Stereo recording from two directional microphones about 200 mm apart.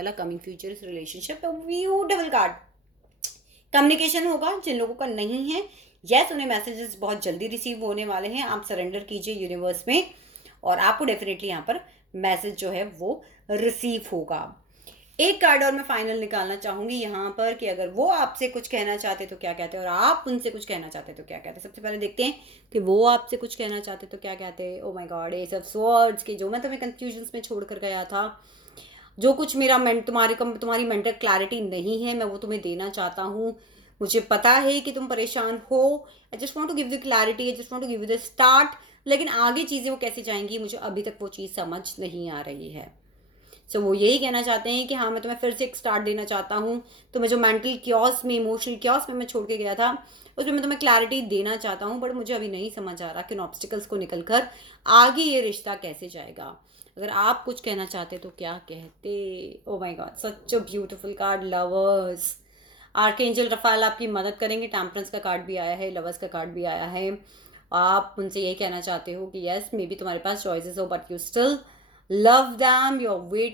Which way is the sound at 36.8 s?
25° right (ahead or behind).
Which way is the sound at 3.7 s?
35° right (ahead or behind).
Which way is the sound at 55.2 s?
25° right (ahead or behind).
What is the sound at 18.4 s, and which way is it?
Speech, 40° right (ahead or behind).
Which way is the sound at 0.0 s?
45° right (ahead or behind).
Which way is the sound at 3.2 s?
40° right (ahead or behind).